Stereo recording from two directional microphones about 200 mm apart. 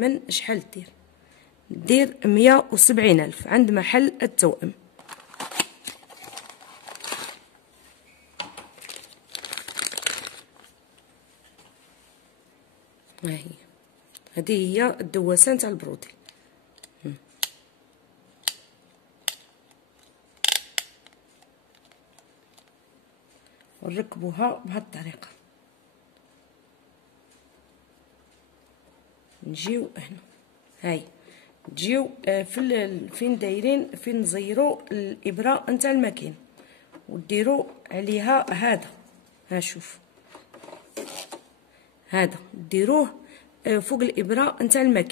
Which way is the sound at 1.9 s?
55° left (ahead or behind).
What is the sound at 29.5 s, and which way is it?
Speech, 60° left (ahead or behind).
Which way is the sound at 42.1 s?
55° left (ahead or behind).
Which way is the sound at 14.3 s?
55° left (ahead or behind).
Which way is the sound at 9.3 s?
20° left (ahead or behind).